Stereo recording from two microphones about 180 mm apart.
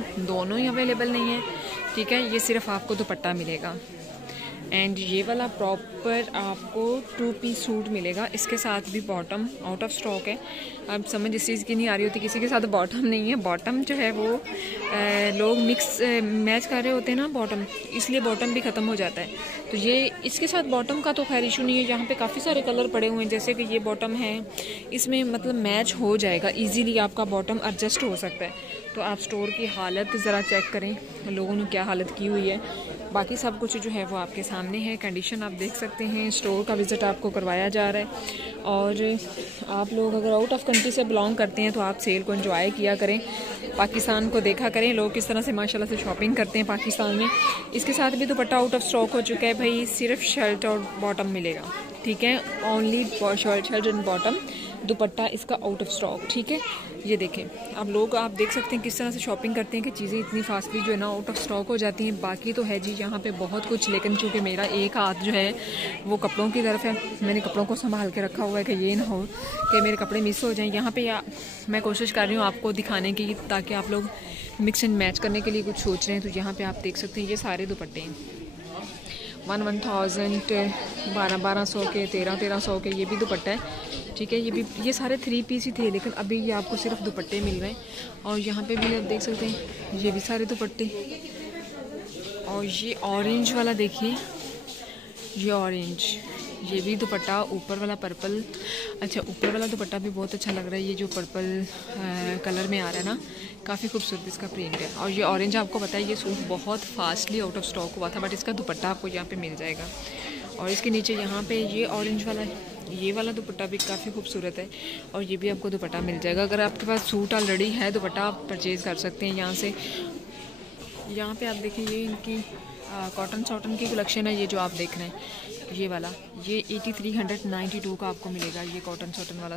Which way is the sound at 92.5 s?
Centre (ahead or behind).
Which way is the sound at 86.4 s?
15° right (ahead or behind).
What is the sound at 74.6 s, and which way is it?
Speech, 5° left (ahead or behind).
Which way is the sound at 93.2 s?
10° left (ahead or behind).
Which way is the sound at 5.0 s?
25° right (ahead or behind).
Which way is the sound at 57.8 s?
5° right (ahead or behind).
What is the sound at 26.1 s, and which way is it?
A woman's voice, 15° right (ahead or behind).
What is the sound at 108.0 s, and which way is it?
Speech, centre (ahead or behind).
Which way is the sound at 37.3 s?
15° right (ahead or behind).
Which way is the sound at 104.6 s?
5° right (ahead or behind).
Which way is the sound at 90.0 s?
15° right (ahead or behind).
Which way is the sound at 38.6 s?
30° right (ahead or behind).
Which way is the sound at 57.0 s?
15° right (ahead or behind).